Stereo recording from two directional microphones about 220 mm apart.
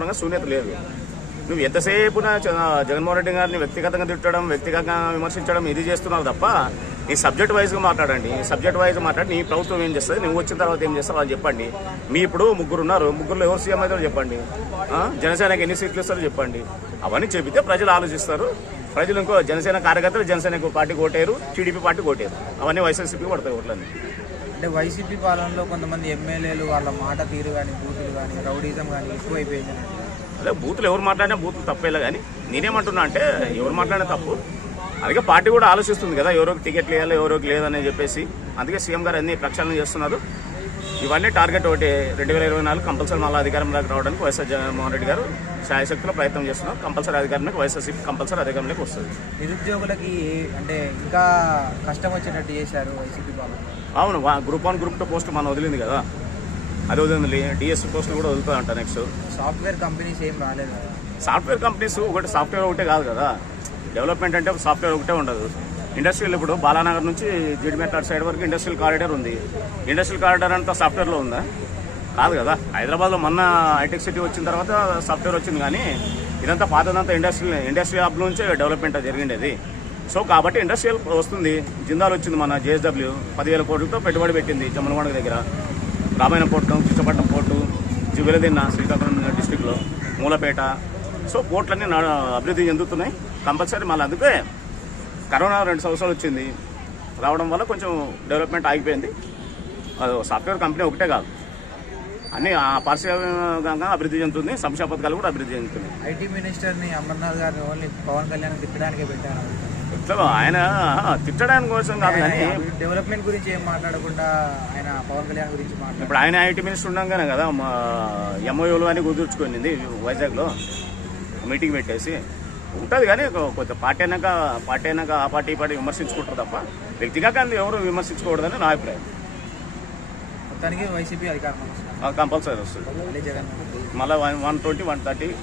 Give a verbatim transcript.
శూన్యత లేదు. నువ్వు ఎంతసేపు జగన్మోహన్ రెడ్డి గారిని వ్యక్తిగతంగా తిట్టడం, వ్యక్తిగతంగా విమర్శించడం ఇది చేస్తున్నావు తప్ప నీ సబ్జెక్ట్ వైజ్గా మాట్లాడండి. సబ్జెక్ట్ వైజ్గా మాట్లాడి నీ ప్రభుత్వం ఏం చేస్తుంది, నువ్వు వచ్చిన తర్వాత ఏం చేస్తావు అని చెప్పండి. మీ ఇప్పుడు ముగ్గురు ఉన్నారు, ముగ్గురులో ఎవరు సీఎం అవుతారో చెప్పండి. జనసేనకి ఎన్ని సీట్లు ఇస్తారో చెప్పండి. అవన్నీ చెబితే ప్రజలు ఆలోచిస్తారు. ప్రజలు ఇంకో జనసేన కార్యకర్తలు జనసేన పార్టీకి ఓటేరు, టీడీపీ పార్టీకి ఓటేరు. అవన్నీ వైఎస్ఆర్సీపీకి పడతాయి ఓట్లన్నీ. అంటే వైసీపీ పాలనలో కొంతమంది ఎమ్మెల్యేలు వాళ్ళ మాట తీరు కానీ, బూతులు కానీ, రౌడీజం కానీ ఎక్కువైపోయింది. అదే బూతులు ఎవరు మాట్లాడినా బూతులు తప్పేలా, కానీ నేనేమంటున్నా అంటే ఎవరు మాట్లాడినా తప్పు. అలాగే పార్టీ కూడా ఆలోచిస్తుంది కదా, ఎవరోకి టికెట్లు వేయాలి, ఎవరోకి లేదని చెప్పేసి. అందుకే సీఎం గారు అన్ని ప్రక్షాళన చేస్తున్నారు. ఇవన్నీ టార్గెట్ ఒకటి, రెండు వేల ఇరవై నాలుగు కంపల్సరీ మళ్ళీ అధికారంలోకి రావడానికి వైఎస్ఆర్ జగన్మోహన్ రెడ్డి గారు శాయశక్తిలో ప్రయత్నం చేస్తున్నారు. కంపల్సరీ అధికారంలోకి వైఎస్ఆర్సీపీ కంపల్సరీ అధికారంలోకి వస్తుంది. నిరుద్యోగులకి అంటే ఇంకా కష్టం వచ్చేటట్టు చేశారు వైసీపీ పాలన. అవును, group one group two post మనం వదిలింది కదా, అది వదిలింది. డిఎస్సీ పోస్టులు కూడా వదులుతా అంట నెక్స్ట్. సాఫ్ట్వేర్ కంపెనీస్ ఏం రాలేదు కదా. సాఫ్ట్వేర్ కంపెనీస్ ఒకటి సాఫ్ట్వేర్ ఒకటే కాదు కదా, డెవలప్మెంట్ అంటే సాఫ్ట్వేర్ ఒకటే ఉండదు. ఇండస్ట్రియల్ ఇప్పుడు బాలానగర్ నుంచి జిడిమెట్ల సైడ్ వరకు ఇండస్ట్రియల్ కారిడార్ ఉంది. ఇండస్ట్రియల్ కారిడార్ అంతా సాఫ్ట్వేర్లో ఉందా? కాదు కదా. హైదరాబాద్లో మొన్న హైటెక్ సిటీ వచ్చిన తర్వాత సాఫ్ట్వేర్ వచ్చింది, కానీ ఇదంతా పాతదంతా ఇండస్ట్రియల్ ఇండస్ట్రియల్ హబ్ నుంచే డెవలప్మెంట్ జరిగిండేది. సో కాబట్టి ఇండస్ట్రియల్ వస్తుంది. జిందాల్ వచ్చింది, మన జేఎస్డబ్ల్యూ పదివేల కోట్లతో పెట్టుబడి పెట్టింది జమ్మలమడుగు దగ్గర. రామాయణపట్నం, కృష్ణపట్నం పోర్టు, జువెలదిన్న శ్రీకాకుళం డిస్టిక్లో, మూలపేట. సో పోర్ట్లన్నీ అభివృద్ధి చెందుతున్నాయి కంపల్సరీ. మళ్ళీ అందుకే కరోనా రెండు సంవత్సరాలు వచ్చింది, రావడం వల్ల కొంచెం డెవలప్మెంట్ ఆగిపోయింది. అది సాఫ్ట్వేర్ కంపెనీ ఒకటే కాదు, అన్ని పారిశ్రామికంగా అభివృద్ధి చెందుతుంది, సంక్షేమ పథకాలు కూడా అభివృద్ధి చెందుతుంది. ఐటీ మినిస్టర్ని అమర్నాథ్ గారిని ఓన్లీ పవన్ కళ్యాణ్ తిట్టడానికే పెట్టారు. ఇట్లా ఆయన తిట్టడానికి కోసం కాదు, కానీ డెవలప్మెంట్ గురించి ఏం మాట్లాడకుండా ఆయన పవన్ కళ్యాణ్ గురించి మాట్లాడారు. ఇప్పుడు ఆయన ఐటీ మినిస్టర్ ఉండగానే కదా ఎంఓయూలు అని కుదుర్చుకునింది వైజాగ్లో మీటింగ్ పెట్టేసి. ఉంటుంది కానీ కొంత పార్టీ అయినాక పార్టీ అయినాక ఆ పార్టీ ఈ పార్టీ విమర్శించుకుంటారు తప్ప వ్యక్తిగతంగా ఎవరు విమర్శించుకోకూడదని నా అభిప్రాయం. మొత్తానికి వైసీపీ అధికారం కంపల్సరీ వస్తుంది. మళ్ళీ వన్ ట్వంటీ వన్ థర్టీ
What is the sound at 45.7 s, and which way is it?
Speech, 5° right (ahead or behind).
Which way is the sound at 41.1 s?
5° right (ahead or behind).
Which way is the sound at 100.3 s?
5° right (ahead or behind).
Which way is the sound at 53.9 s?
5° right (ahead or behind).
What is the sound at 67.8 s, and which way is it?
A man's voice, 10° right (ahead or behind).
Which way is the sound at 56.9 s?
10° right (ahead or behind).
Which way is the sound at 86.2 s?
5° right (ahead or behind).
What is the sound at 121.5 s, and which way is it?
A man's voice, 10° right (ahead or behind).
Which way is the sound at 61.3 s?
5° right (ahead or behind).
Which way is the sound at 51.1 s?
40° right (ahead or behind).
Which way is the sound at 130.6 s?
35° right (ahead or behind).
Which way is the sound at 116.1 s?
5° right (ahead or behind).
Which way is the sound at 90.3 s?
5° right (ahead or behind).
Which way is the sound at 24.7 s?
40° right (ahead or behind).